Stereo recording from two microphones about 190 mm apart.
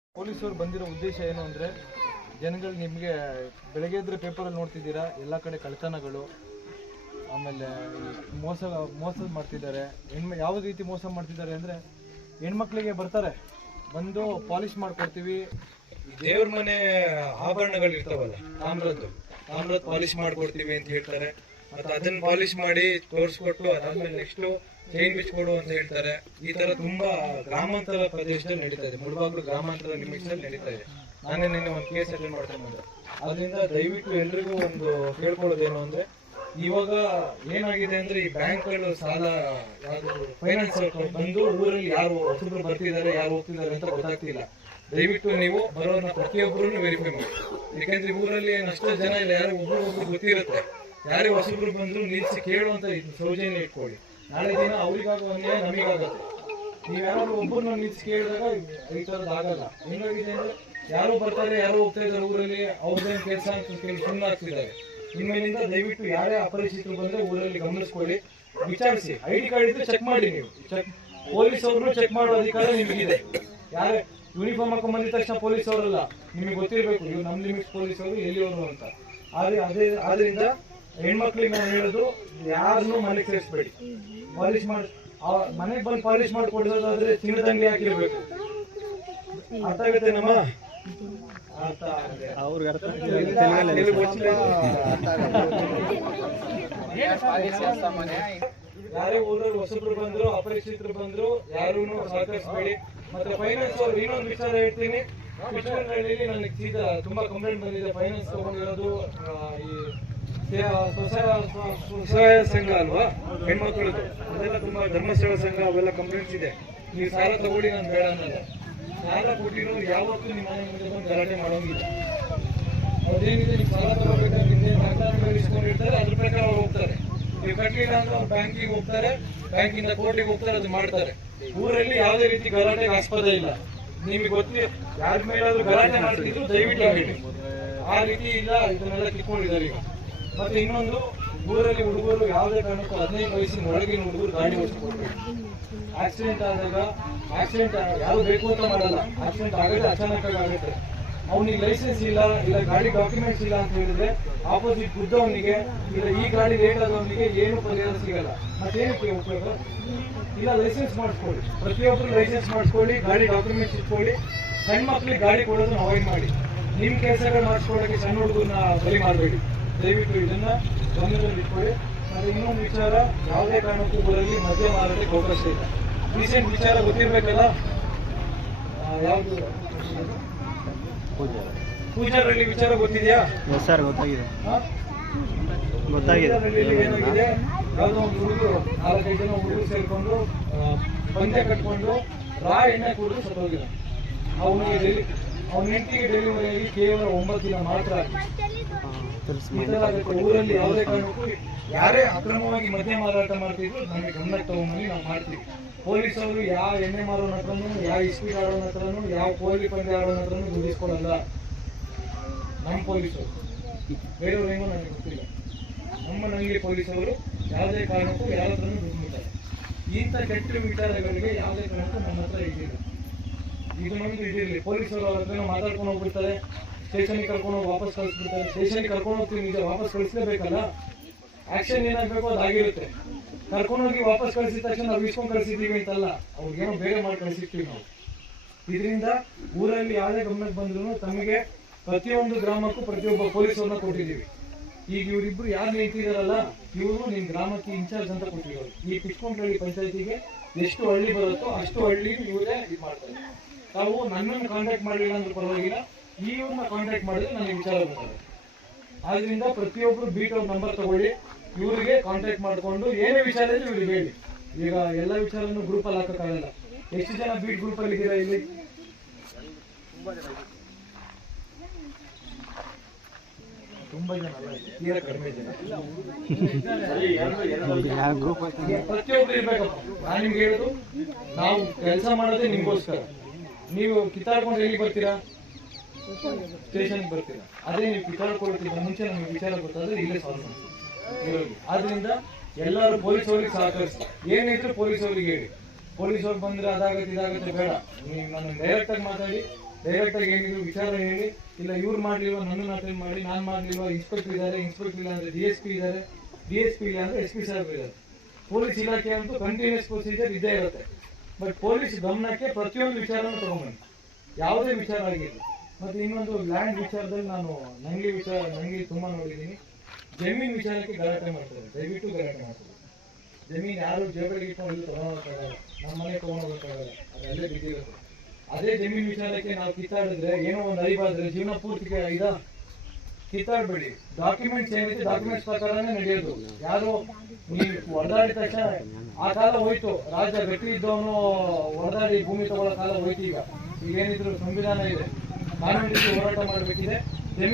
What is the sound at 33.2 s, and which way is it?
A man's voice, 25° right (ahead or behind).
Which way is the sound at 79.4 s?
35° right (ahead or behind).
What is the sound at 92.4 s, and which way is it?
Speech, 40° right (ahead or behind).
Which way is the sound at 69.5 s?
40° right (ahead or behind).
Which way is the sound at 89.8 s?
40° right (ahead or behind).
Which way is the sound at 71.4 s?
40° right (ahead or behind).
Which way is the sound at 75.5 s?
40° right (ahead or behind).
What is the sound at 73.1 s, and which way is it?
Speech, 10° right (ahead or behind).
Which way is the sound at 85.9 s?
35° right (ahead or behind).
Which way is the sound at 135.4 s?
35° right (ahead or behind).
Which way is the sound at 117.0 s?
60° right (ahead or behind).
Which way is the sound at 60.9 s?
40° right (ahead or behind).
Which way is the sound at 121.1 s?
45° right (ahead or behind).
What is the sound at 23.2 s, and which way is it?
A man's voice, 65° right (ahead or behind).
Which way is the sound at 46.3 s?
65° right (ahead or behind).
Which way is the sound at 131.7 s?
45° right (ahead or behind).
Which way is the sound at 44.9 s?
55° right (ahead or behind).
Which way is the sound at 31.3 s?
5° left (ahead or behind).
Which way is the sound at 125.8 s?
45° right (ahead or behind).